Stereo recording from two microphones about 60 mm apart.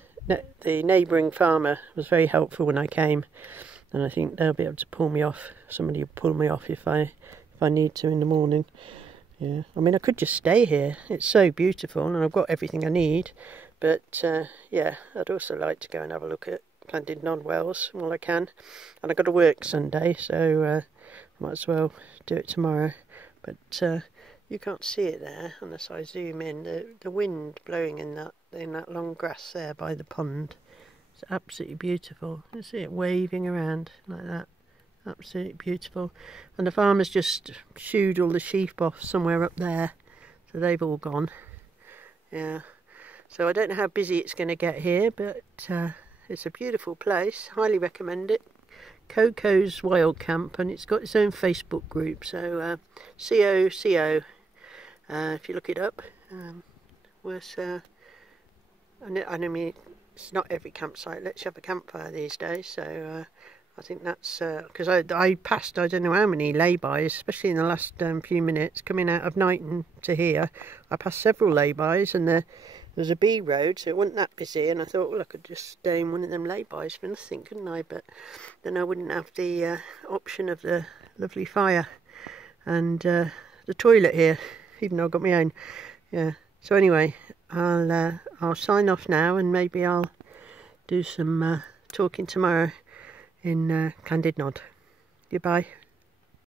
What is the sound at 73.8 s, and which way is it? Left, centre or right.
Speech, right.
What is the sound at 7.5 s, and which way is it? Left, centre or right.
Speech, right.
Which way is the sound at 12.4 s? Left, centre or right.
Centre.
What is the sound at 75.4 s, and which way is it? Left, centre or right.
Speech, right.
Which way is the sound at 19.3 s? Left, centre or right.
Centre.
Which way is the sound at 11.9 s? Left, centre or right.
Centre.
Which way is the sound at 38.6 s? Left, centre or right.
Right.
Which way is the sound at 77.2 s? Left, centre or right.
Centre.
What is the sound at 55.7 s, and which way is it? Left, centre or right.
Speech, right.